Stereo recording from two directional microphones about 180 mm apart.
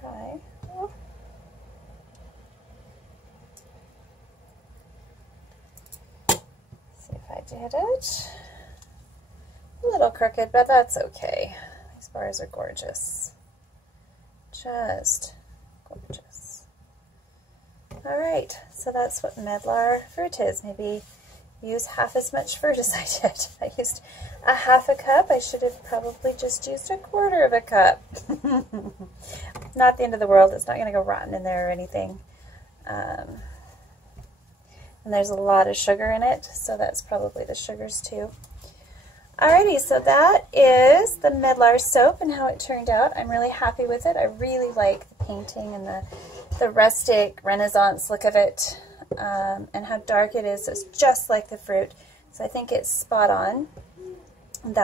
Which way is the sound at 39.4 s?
15° left (ahead or behind).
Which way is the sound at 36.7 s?
20° left (ahead or behind).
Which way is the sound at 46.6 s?
15° left (ahead or behind).